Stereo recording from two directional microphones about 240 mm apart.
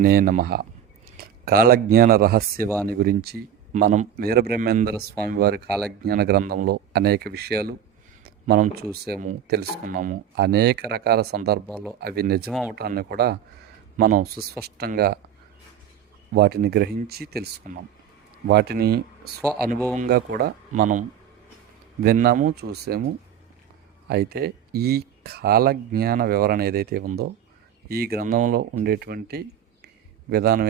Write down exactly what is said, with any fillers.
నే నమః. కాలజ్ఞాన రహస్యవాణి గురించి మనం వీరబ్రహ్మేంద్ర స్వామి వారి కాలజ్ఞాన గ్రంథంలో అనేక విషయాలు మనం చూసాము, తెలుసుకున్నాము. అనేక రకాల సందర్భాల్లో అవి నిజమవటాన్ని కూడా మనం సుస్పష్టంగా వాటిని గ్రహించి తెలుసుకున్నాం. వాటిని స్వ అనుభవంగా కూడా మనం విన్నాము, చూసాము. అయితే ఈ కాలజ్ఞాన వివరణ ఏదైతే ఉందో ఈ గ్రంథంలో ఉండేటువంటి విధానం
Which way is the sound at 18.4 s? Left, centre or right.
Right.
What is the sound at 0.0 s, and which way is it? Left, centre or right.
A man's voice, right.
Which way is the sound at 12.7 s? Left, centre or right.
Right.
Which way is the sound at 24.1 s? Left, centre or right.
Right.